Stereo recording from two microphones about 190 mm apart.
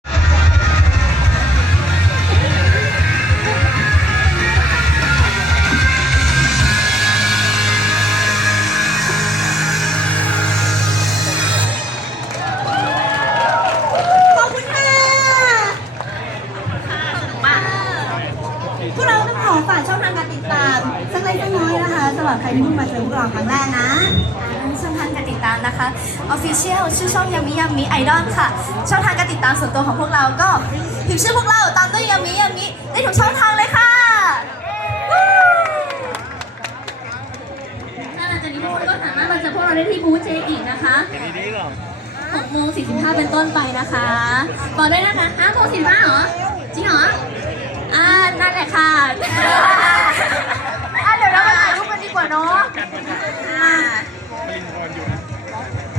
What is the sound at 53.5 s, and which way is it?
Baby cry, 15° left (ahead or behind).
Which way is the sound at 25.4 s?
5° right (ahead or behind).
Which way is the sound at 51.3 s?
Centre (ahead or behind).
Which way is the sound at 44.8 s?
25° right (ahead or behind).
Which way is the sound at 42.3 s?
45° left (ahead or behind).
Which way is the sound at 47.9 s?
20° right (ahead or behind).